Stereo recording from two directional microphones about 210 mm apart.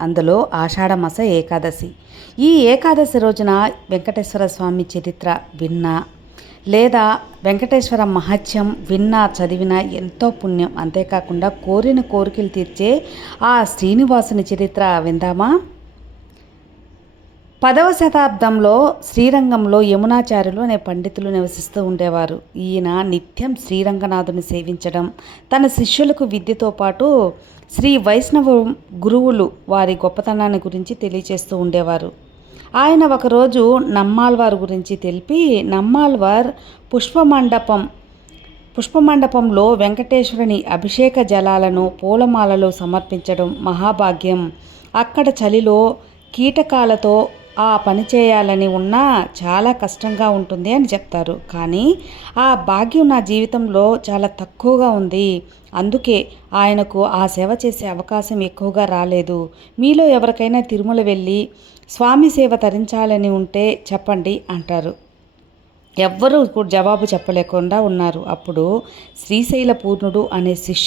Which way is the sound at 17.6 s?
20° right (ahead or behind).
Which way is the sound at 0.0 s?
15° right (ahead or behind).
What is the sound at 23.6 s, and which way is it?
Speech, 20° right (ahead or behind).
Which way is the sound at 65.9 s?
20° right (ahead or behind).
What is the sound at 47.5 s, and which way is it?
Speech, 25° right (ahead or behind).